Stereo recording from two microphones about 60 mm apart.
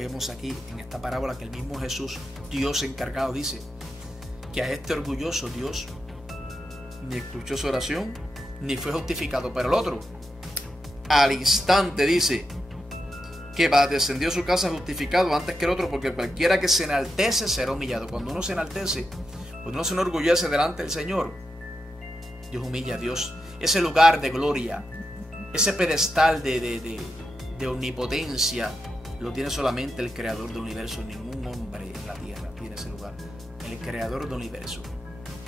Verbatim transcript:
Vemos aquí en esta parábola que el mismo Jesús, Dios encargado, dice que a este orgulloso Dios ni escuchó su oración ni fue justificado, pero el otro al instante dice que va, descendió a su casa justificado antes que el otro, porque cualquiera que se enaltece será humillado. Cuando uno se enaltece, cuando uno se enorgullece delante del Señor, Dios humilla a Dios. Ese lugar de gloria, ese pedestal de, de, de, de omnipotencia, lo tiene solamente el creador del universo. Ningún hombre en la tierra tiene ese lugar. El creador del universo.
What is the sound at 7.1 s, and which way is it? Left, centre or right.
Speech, centre.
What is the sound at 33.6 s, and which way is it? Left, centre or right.
Speech, centre.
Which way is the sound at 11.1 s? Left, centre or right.
Centre.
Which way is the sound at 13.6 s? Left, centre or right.
Centre.